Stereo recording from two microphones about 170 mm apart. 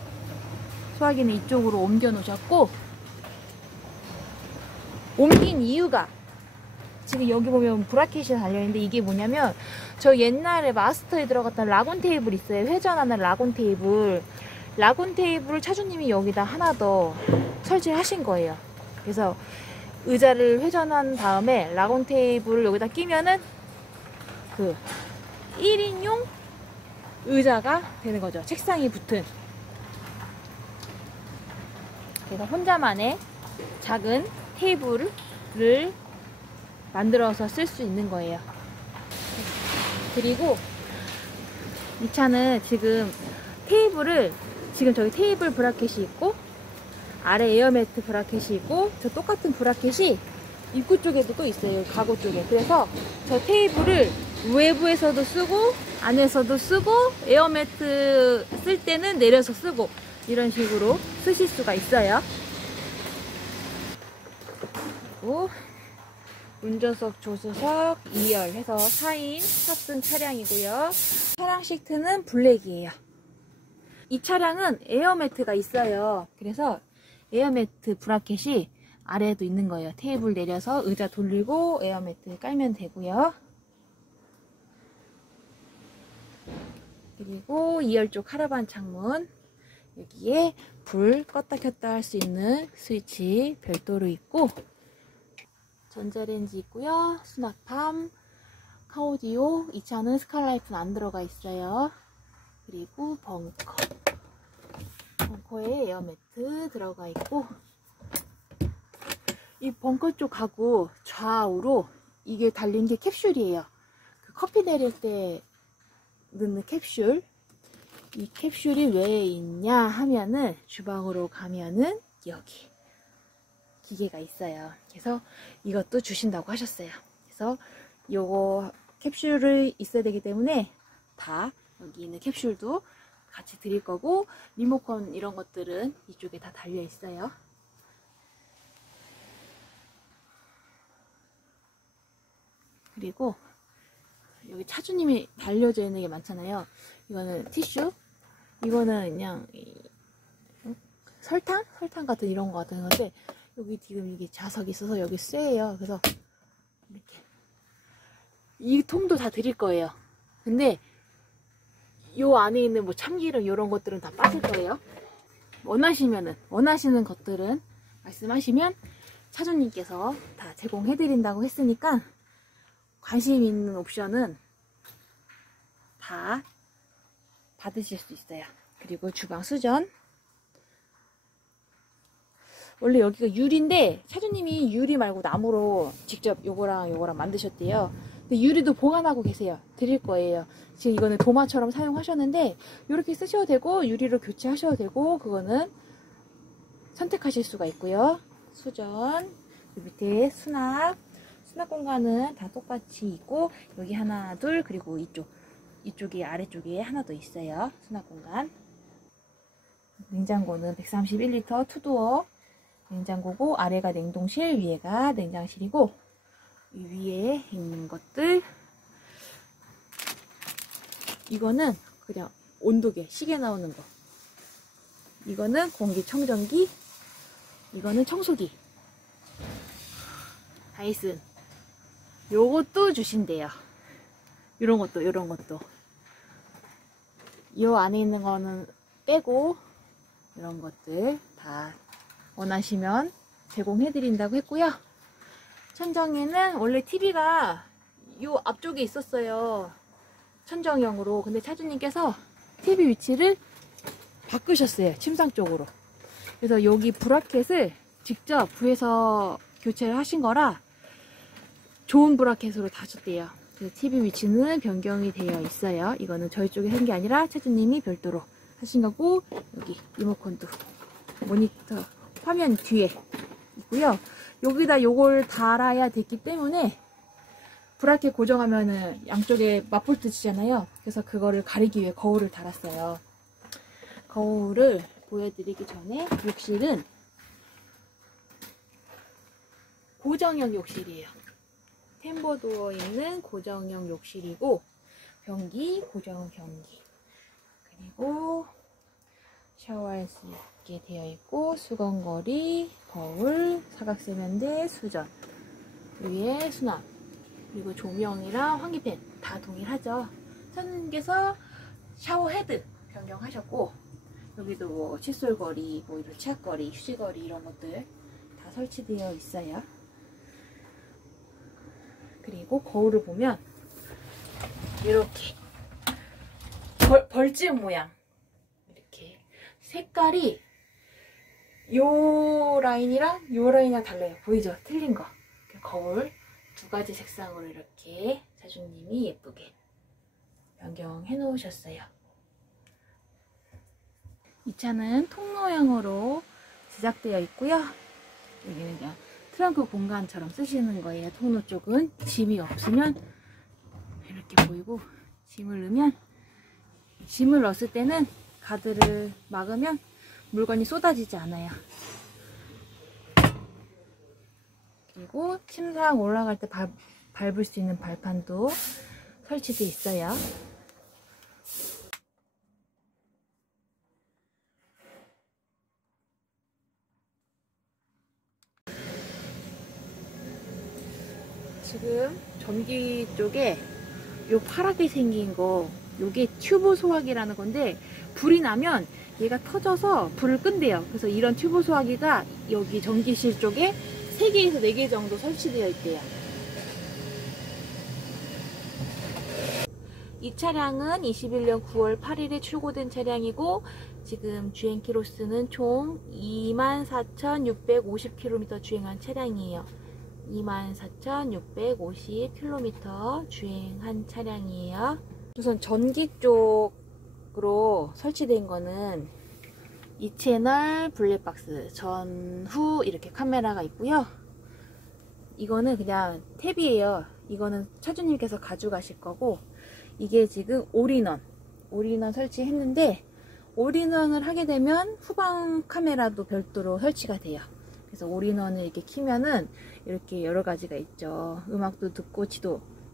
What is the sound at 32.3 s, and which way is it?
Speech, 10° left (ahead or behind).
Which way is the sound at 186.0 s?
35° left (ahead or behind).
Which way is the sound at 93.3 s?
50° left (ahead or behind).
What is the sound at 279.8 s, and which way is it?
Speech, 30° right (ahead or behind).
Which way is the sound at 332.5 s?
Centre (ahead or behind).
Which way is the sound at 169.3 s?
20° left (ahead or behind).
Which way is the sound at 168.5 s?
40° left (ahead or behind).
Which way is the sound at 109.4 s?
15° left (ahead or behind).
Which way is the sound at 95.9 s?
20° left (ahead or behind).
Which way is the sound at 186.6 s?
30° left (ahead or behind).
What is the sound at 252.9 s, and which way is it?
Speech, 20° left (ahead or behind).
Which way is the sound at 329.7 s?
15° right (ahead or behind).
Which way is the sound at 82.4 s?
Centre (ahead or behind).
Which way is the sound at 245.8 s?
15° left (ahead or behind).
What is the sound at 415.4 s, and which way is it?
Speech, 30° left (ahead or behind).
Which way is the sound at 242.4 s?
5° right (ahead or behind).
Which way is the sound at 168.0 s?
55° left (ahead or behind).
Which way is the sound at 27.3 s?
5° left (ahead or behind).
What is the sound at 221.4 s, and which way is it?
Speech, 25° left (ahead or behind).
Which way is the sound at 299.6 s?
10° left (ahead or behind).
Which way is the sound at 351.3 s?
20° left (ahead or behind).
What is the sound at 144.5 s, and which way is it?
Speech, 10° left (ahead or behind).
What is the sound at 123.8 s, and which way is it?
Speech, 20° left (ahead or behind).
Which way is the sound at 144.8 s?
30° left (ahead or behind).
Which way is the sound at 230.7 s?
Centre (ahead or behind).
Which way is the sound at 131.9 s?
5° left (ahead or behind).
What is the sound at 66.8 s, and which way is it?
Speech, 5° left (ahead or behind).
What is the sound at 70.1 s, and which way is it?
Speech, 5° left (ahead or behind).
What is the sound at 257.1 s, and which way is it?
Speech, 10° left (ahead or behind).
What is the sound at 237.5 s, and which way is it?
Speech, 25° left (ahead or behind).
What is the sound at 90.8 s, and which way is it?
Speech, 55° left (ahead or behind).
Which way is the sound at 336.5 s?
5° right (ahead or behind).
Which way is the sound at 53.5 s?
5° left (ahead or behind).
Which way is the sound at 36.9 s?
5° left (ahead or behind).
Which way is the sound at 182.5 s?
20° left (ahead or behind).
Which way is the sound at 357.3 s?
10° right (ahead or behind).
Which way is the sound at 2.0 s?
30° left (ahead or behind).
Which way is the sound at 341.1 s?
10° right (ahead or behind).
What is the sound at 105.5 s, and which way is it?
Speech, 15° left (ahead or behind).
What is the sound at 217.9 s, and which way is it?
Speech, 5° right (ahead or behind).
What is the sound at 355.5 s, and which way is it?
Speech, centre (ahead or behind).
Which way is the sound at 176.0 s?
5° left (ahead or behind).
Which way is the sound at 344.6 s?
5° right (ahead or behind).